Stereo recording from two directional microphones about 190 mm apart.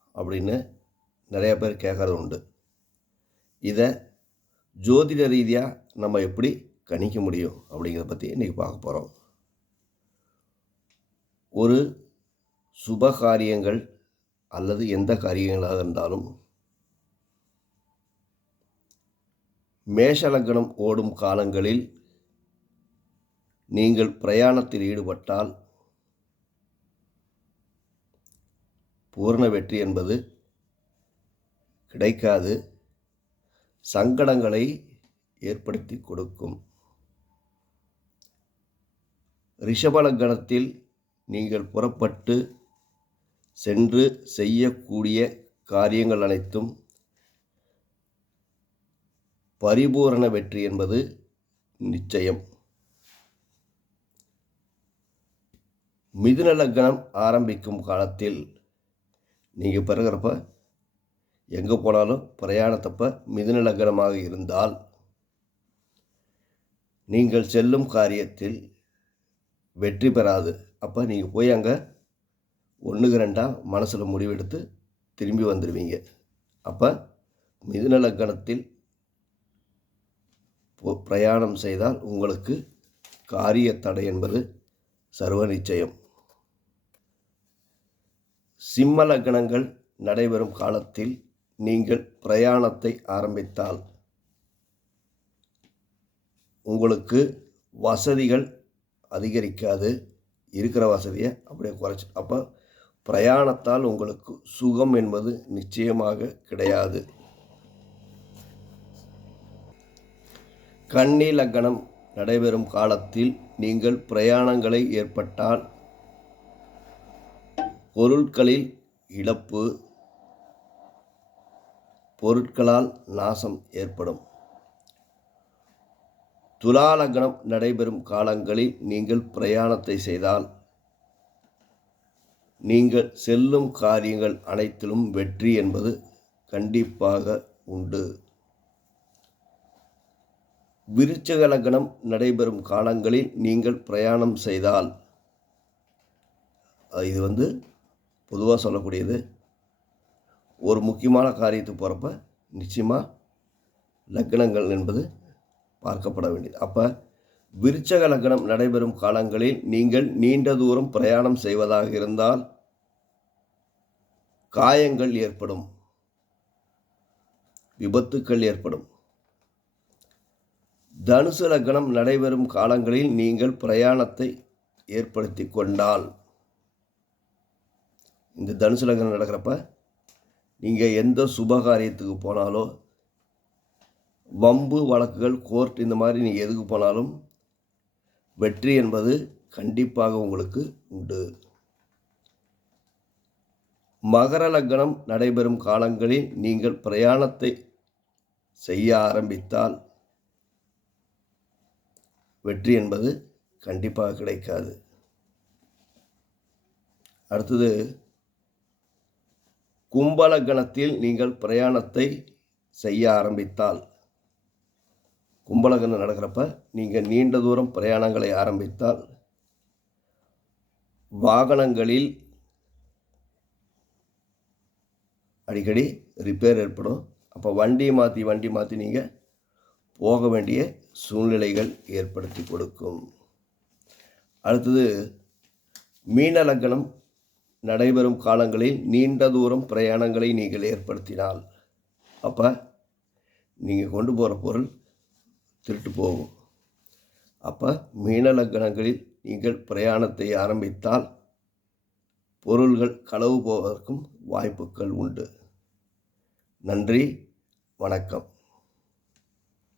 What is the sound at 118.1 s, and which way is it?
A man's voice, 5° right (ahead or behind).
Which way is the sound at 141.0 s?
5° right (ahead or behind).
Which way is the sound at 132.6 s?
5° right (ahead or behind).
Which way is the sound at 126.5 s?
5° right (ahead or behind).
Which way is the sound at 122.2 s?
5° right (ahead or behind).